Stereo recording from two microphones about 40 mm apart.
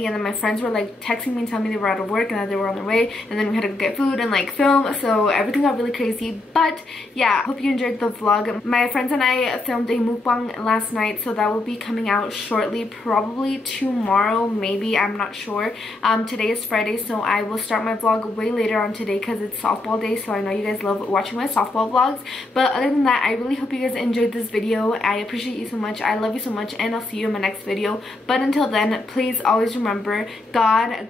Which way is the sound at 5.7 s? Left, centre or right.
Centre.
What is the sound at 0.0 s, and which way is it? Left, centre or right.
A woman's voice, centre.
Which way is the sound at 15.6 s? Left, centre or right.
Centre.